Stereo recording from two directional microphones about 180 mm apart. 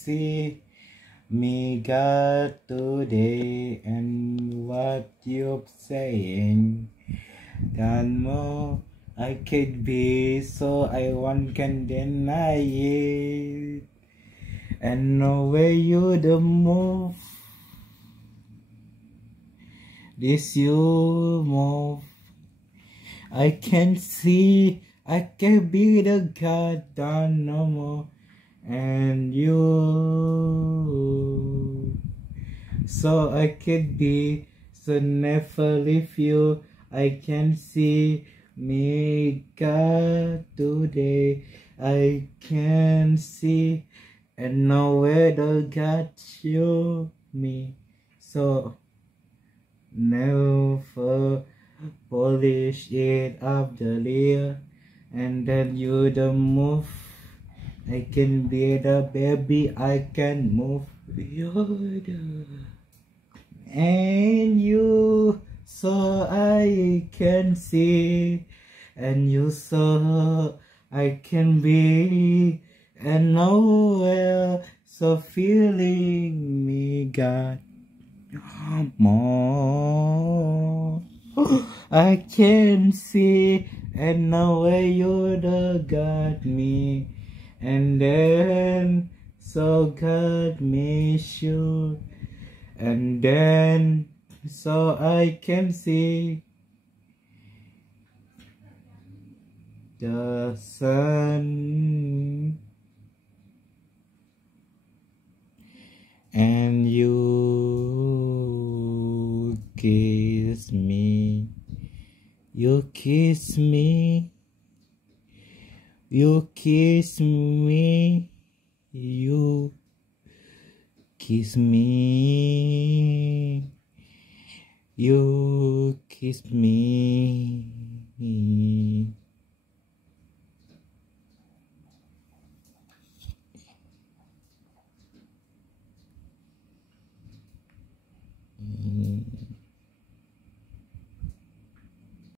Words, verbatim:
see me God today and what you're saying. Dan mo, I could be so I one can deny it. And no way you the move. This you move. I can see I can be the God done no more. And you, so I could be, so never leave you. I can see me God today. I can see and know where the God show me. So never polish it up the layer, and then you the move. I can be the baby, I can move beyond. And you, so I can see. And you, so I can be. And nowhere, so feeling me, God. More. I can see. And nowhere you're the God me. And then, so God made sure, and then, so I can see the sun, and you kiss me, you kiss me. You kiss me, you kiss me, you kiss me. Mm.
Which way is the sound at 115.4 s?
50° left (ahead or behind).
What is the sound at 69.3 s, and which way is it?
Speech, 10° left (ahead or behind).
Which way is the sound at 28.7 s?
15° left (ahead or behind).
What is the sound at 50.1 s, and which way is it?
Speech, 10° left (ahead or behind).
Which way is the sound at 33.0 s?
10° left (ahead or behind).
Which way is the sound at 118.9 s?
50° left (ahead or behind).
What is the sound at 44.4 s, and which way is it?
Speech, 5° left (ahead or behind).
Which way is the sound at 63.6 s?
25° right (ahead or behind).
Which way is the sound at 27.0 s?
10° left (ahead or behind).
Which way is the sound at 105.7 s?
50° left (ahead or behind).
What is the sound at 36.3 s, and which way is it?
Mantra, 15° right (ahead or behind).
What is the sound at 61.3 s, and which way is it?
Speech, 10° left (ahead or behind).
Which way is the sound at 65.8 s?
25° left (ahead or behind).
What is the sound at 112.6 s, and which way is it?
Mantra, 50° left (ahead or behind).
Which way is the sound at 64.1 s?
15° right (ahead or behind).